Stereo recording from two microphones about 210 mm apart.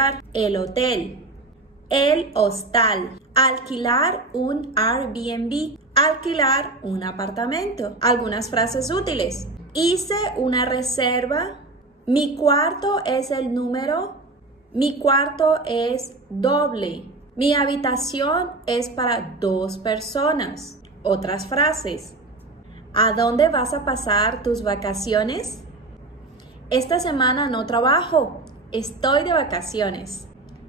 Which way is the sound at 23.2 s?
15° left (ahead or behind).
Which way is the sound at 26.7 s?
20° left (ahead or behind).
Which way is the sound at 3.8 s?
15° left (ahead or behind).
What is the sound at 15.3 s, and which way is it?
A woman's voice, 15° left (ahead or behind).